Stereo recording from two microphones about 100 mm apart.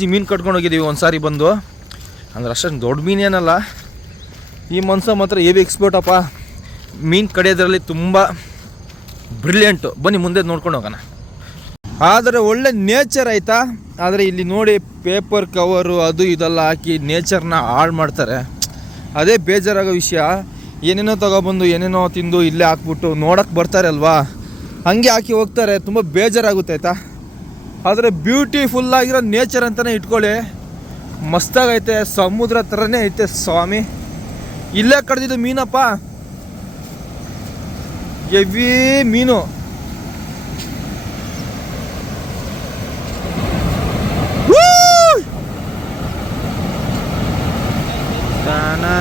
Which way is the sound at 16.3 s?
5° left (ahead or behind).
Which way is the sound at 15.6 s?
5° right (ahead or behind).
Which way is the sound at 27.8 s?
25° left (ahead or behind).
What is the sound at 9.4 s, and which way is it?
A man's voice, 15° right (ahead or behind).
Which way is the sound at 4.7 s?
25° left (ahead or behind).